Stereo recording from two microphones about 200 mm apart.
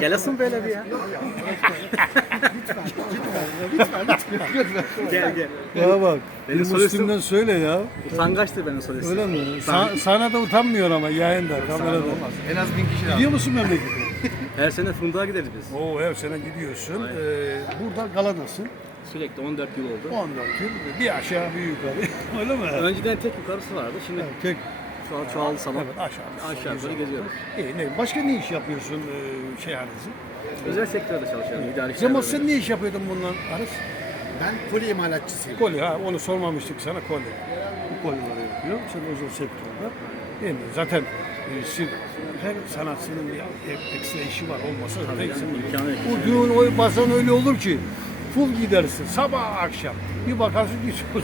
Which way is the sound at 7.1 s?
5° right (ahead or behind).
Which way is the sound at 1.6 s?
5° right (ahead or behind).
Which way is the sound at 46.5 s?
5° right (ahead or behind).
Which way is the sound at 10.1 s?
10° right (ahead or behind).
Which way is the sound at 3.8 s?
10° right (ahead or behind).